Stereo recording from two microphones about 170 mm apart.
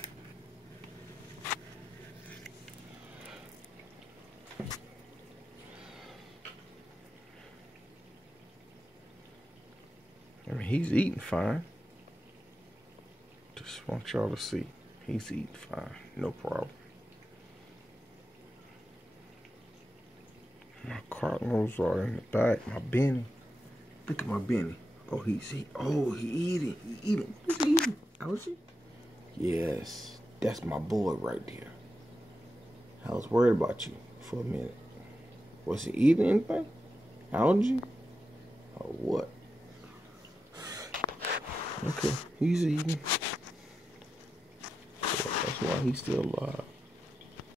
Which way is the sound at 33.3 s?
10° right (ahead or behind).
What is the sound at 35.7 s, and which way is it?
Speech, 5° right (ahead or behind).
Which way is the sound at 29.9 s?
Centre (ahead or behind).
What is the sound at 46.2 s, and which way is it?
Speech, 5° right (ahead or behind).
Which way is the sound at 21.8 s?
5° left (ahead or behind).